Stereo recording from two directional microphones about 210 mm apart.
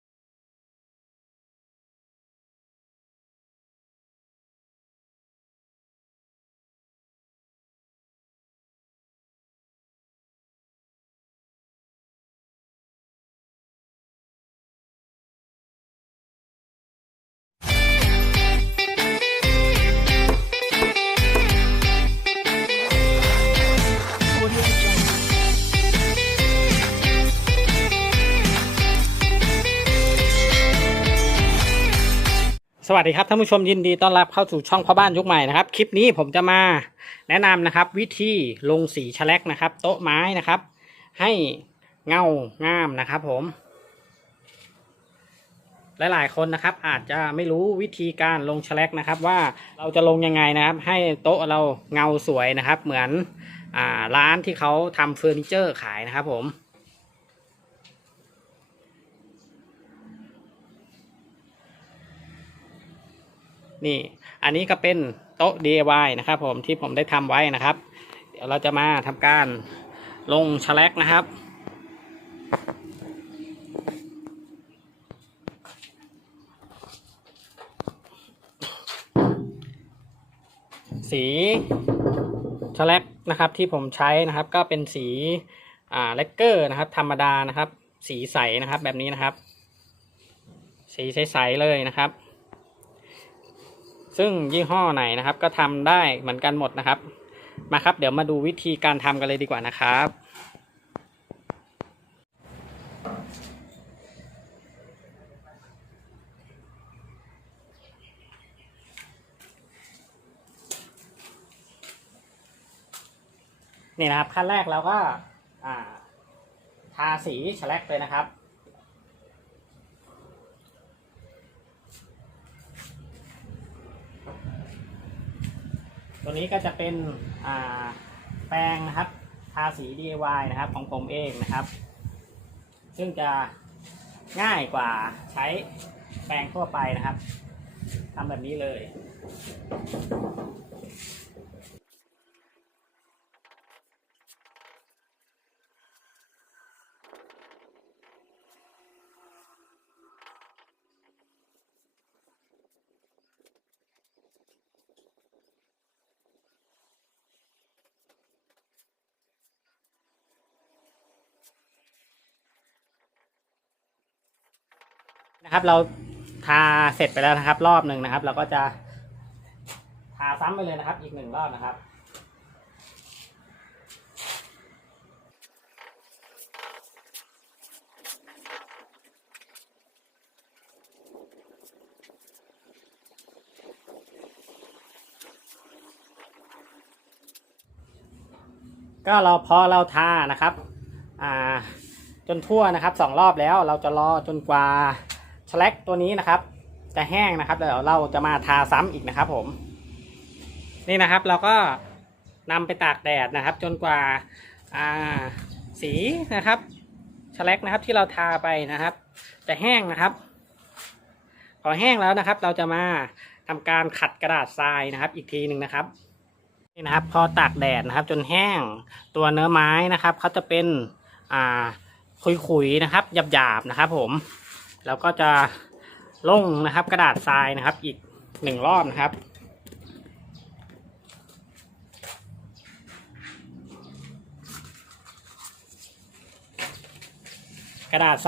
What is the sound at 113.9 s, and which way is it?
A man's voice, 10° right (ahead or behind).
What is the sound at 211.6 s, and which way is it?
Speech, 5° left (ahead or behind).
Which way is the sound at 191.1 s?
15° right (ahead or behind).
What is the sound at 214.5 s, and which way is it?
Speech, 5° left (ahead or behind).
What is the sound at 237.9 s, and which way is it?
Speech, 25° right (ahead or behind).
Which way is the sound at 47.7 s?
Centre (ahead or behind).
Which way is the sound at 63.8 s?
Centre (ahead or behind).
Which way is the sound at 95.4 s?
5° right (ahead or behind).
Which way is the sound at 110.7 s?
30° right (ahead or behind).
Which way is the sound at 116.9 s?
15° right (ahead or behind).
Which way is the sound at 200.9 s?
5° left (ahead or behind).